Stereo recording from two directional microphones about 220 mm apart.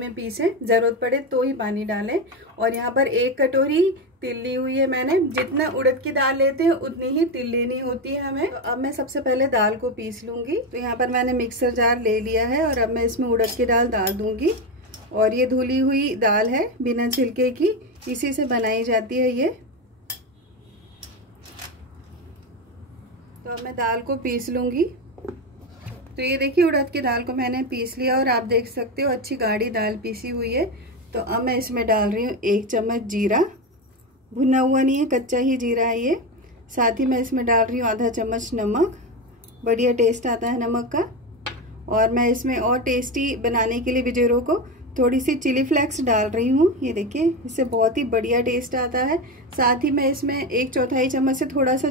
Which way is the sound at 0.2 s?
60° right (ahead or behind).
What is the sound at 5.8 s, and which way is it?
Speech, 65° right (ahead or behind).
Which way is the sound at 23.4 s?
40° right (ahead or behind).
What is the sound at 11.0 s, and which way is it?
A woman's voice, 40° right (ahead or behind).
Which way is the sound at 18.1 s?
35° right (ahead or behind).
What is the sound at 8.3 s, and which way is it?
Speech, 65° right (ahead or behind).